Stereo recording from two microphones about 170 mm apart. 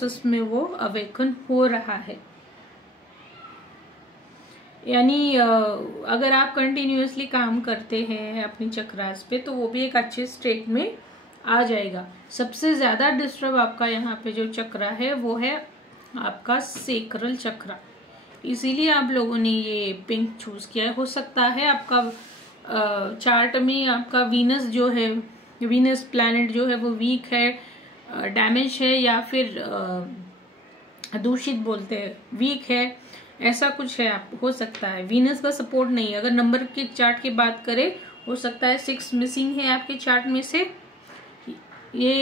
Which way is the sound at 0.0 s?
30° left (ahead or behind).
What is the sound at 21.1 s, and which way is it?
Speech, 35° left (ahead or behind).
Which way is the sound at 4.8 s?
35° left (ahead or behind).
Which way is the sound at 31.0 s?
35° left (ahead or behind).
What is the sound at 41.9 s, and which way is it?
Speech, 35° left (ahead or behind).